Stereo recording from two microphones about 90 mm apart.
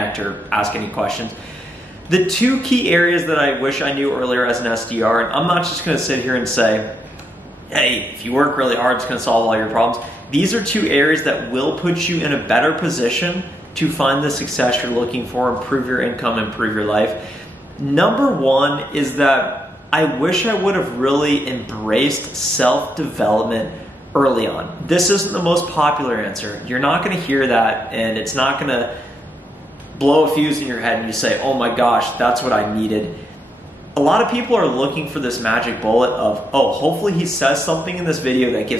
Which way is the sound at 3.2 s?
5° left (ahead or behind).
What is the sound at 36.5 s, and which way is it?
A man's voice, 5° left (ahead or behind).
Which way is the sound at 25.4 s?
15° left (ahead or behind).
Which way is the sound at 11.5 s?
5° left (ahead or behind).